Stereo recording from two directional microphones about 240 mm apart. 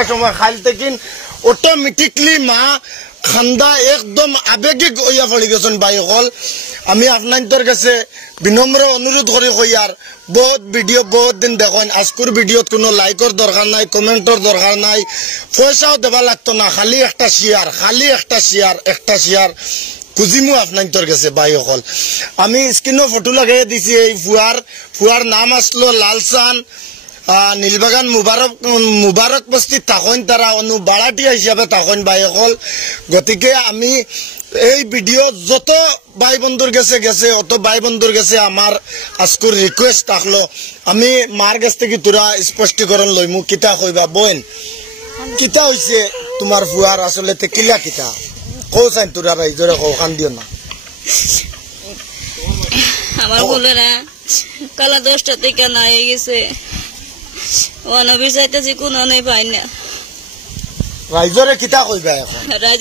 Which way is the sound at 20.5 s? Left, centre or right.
Right.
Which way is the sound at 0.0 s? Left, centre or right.
Centre.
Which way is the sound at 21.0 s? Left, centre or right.
Right.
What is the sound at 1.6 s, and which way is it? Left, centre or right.
A man's voice, right.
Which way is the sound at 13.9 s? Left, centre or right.
Right.